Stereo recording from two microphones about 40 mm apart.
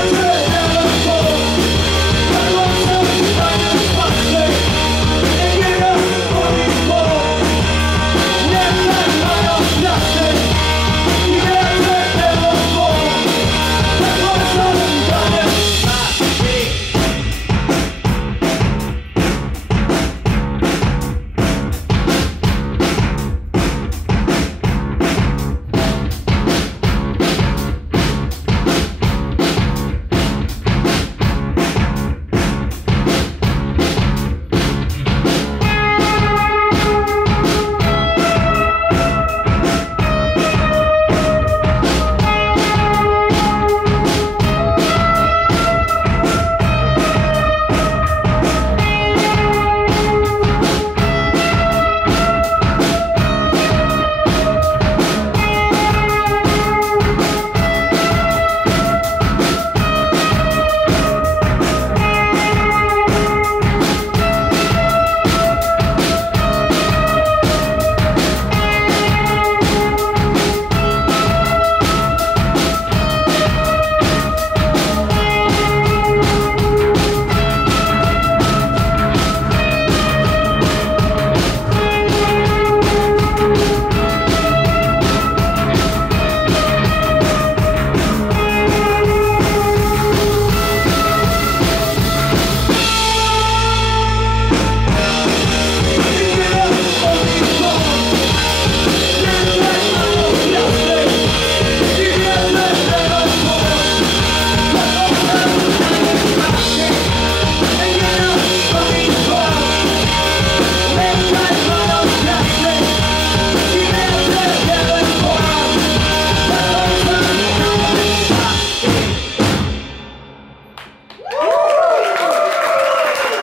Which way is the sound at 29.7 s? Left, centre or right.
Centre.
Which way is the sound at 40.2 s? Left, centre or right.
Centre.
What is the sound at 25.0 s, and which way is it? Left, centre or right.
Music, centre.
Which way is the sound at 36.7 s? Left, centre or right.
Centre.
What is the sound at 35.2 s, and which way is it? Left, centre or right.
Music, centre.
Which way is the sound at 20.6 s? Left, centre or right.
Centre.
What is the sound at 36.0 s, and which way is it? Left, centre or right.
Music, centre.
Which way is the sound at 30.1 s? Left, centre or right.
Centre.